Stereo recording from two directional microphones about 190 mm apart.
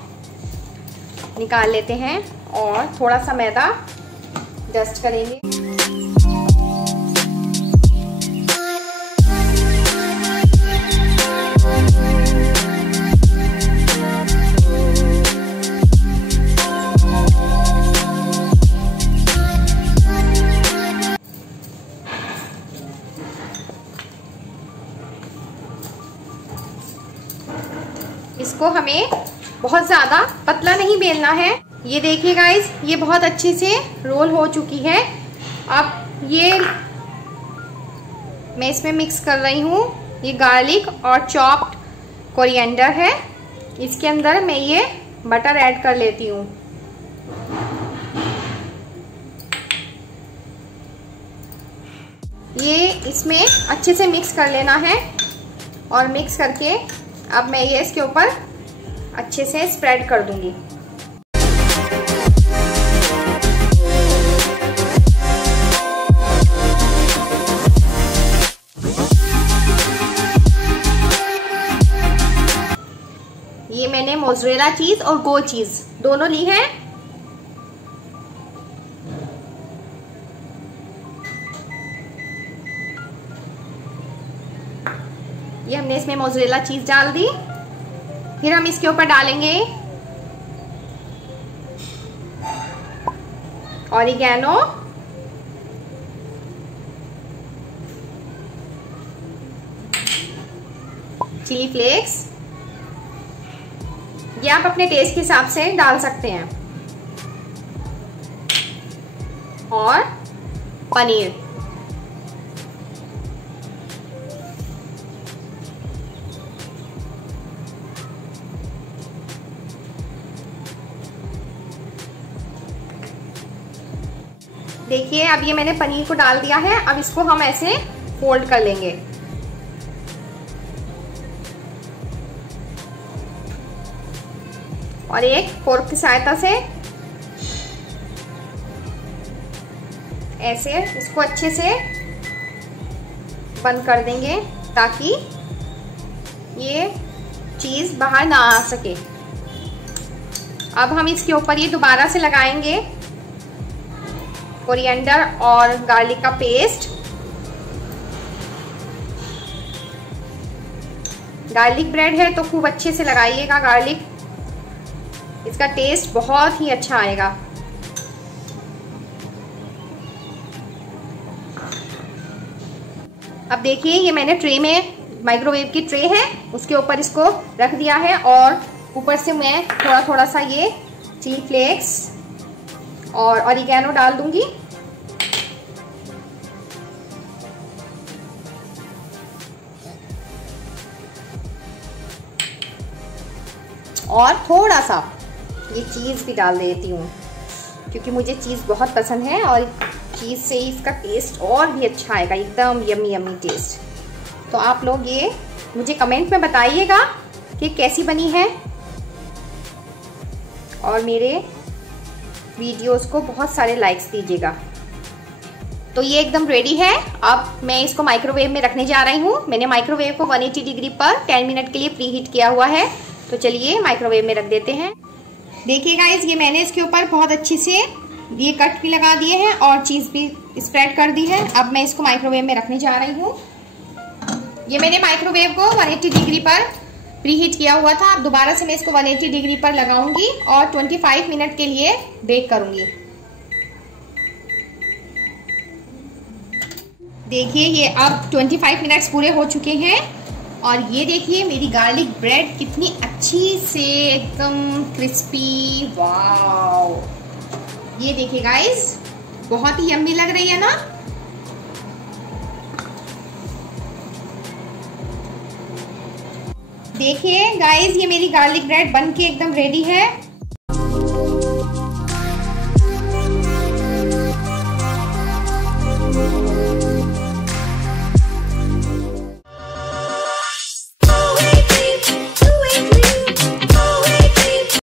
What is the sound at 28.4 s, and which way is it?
A woman's voice, 5° right (ahead or behind).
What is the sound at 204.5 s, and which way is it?
A woman's voice, 20° right (ahead or behind).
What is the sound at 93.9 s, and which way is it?
A woman's voice, 10° right (ahead or behind).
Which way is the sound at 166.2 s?
Centre (ahead or behind).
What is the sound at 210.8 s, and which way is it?
A woman's voice, 15° right (ahead or behind).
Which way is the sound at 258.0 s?
60° right (ahead or behind).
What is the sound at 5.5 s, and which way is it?
Music, centre (ahead or behind).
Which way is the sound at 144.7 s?
10° left (ahead or behind).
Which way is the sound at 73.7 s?
10° right (ahead or behind).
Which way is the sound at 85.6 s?
10° right (ahead or behind).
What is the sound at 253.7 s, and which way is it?
Child singing, 50° right (ahead or behind).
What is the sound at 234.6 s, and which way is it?
A woman's voice, 50° right (ahead or behind).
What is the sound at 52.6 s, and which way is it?
A child's voice, 15° right (ahead or behind).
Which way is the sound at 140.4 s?
10° right (ahead or behind).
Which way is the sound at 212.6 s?
10° right (ahead or behind).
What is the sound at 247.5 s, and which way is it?
A woman's voice, 40° right (ahead or behind).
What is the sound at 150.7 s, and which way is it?
A woman's voice, 5° right (ahead or behind).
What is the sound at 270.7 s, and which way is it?
Music, centre (ahead or behind).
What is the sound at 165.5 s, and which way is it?
A woman's voice, centre (ahead or behind).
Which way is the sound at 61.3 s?
Centre (ahead or behind).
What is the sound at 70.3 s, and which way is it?
Music, centre (ahead or behind).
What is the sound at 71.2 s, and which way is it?
Music, centre (ahead or behind).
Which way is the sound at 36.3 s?
10° right (ahead or behind).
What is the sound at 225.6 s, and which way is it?
A woman's voice, 45° right (ahead or behind).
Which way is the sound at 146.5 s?
5° left (ahead or behind).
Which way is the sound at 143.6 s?
10° right (ahead or behind).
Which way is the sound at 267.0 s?
45° right (ahead or behind).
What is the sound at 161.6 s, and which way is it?
A woman's voice, 5° left (ahead or behind).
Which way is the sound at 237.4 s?
55° right (ahead or behind).